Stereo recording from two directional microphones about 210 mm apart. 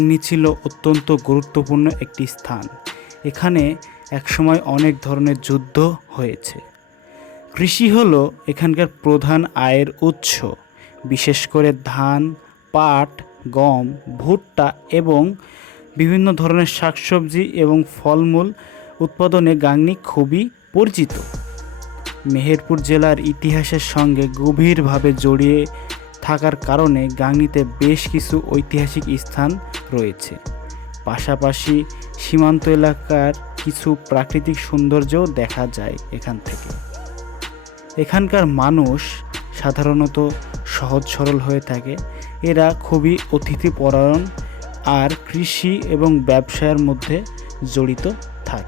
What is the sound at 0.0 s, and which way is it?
Speech, 45° left (ahead or behind).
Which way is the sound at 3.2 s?
45° left (ahead or behind).